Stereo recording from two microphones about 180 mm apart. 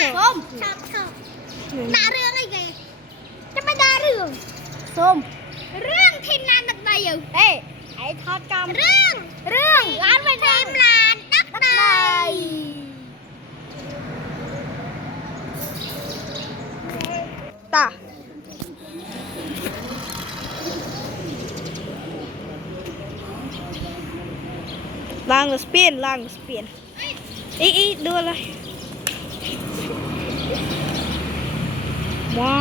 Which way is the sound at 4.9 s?
15° right (ahead or behind).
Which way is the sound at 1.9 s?
90° left.